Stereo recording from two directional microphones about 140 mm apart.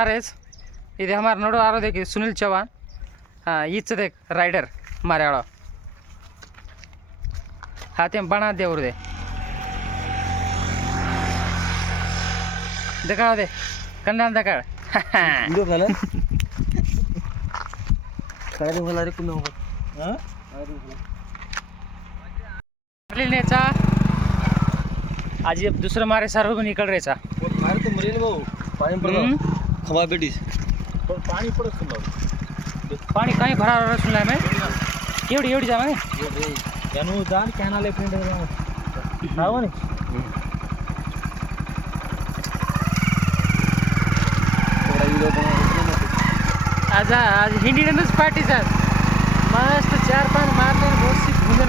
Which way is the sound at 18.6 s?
55° left (ahead or behind).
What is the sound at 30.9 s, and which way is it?
Speech, 30° right (ahead or behind).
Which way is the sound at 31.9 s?
5° left (ahead or behind).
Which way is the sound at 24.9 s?
50° right (ahead or behind).